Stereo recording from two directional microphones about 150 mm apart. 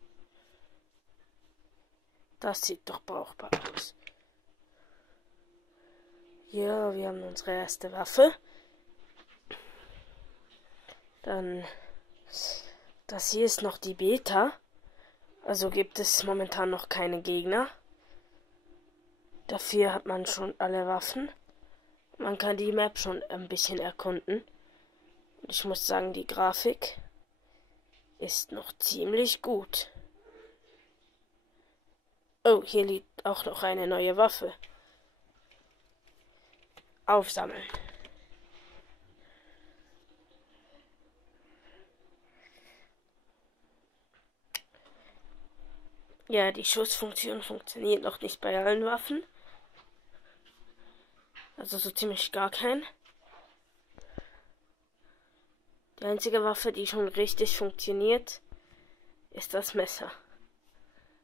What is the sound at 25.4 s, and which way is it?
Speech, 25° left (ahead or behind).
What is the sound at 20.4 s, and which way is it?
Speech, 20° left (ahead or behind).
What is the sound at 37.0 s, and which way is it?
Speech, 10° left (ahead or behind).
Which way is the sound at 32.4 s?
30° left (ahead or behind).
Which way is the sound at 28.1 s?
25° left (ahead or behind).